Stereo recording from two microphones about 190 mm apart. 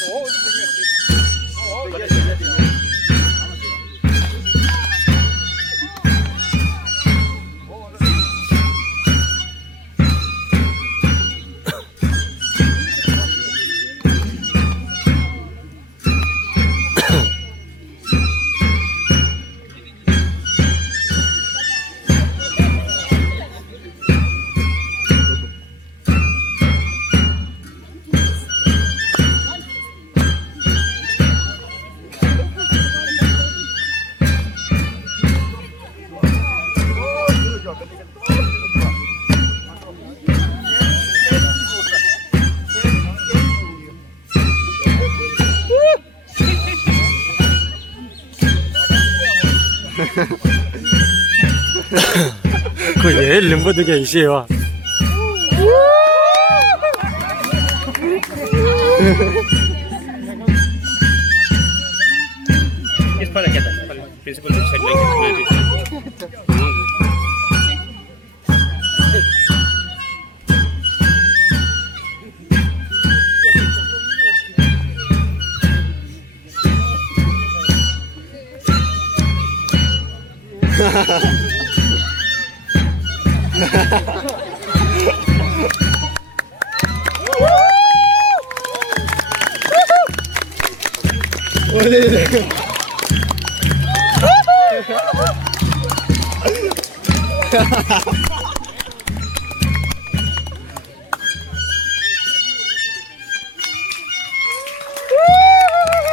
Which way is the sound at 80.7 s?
55° right (ahead or behind).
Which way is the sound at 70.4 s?
35° left (ahead or behind).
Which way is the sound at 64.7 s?
35° left (ahead or behind).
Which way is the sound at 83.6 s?
50° right (ahead or behind).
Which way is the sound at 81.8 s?
55° left (ahead or behind).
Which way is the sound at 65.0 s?
50° left (ahead or behind).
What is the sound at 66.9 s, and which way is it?
Music, 25° left (ahead or behind).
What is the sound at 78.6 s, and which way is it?
Music, 60° left (ahead or behind).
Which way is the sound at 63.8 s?
45° left (ahead or behind).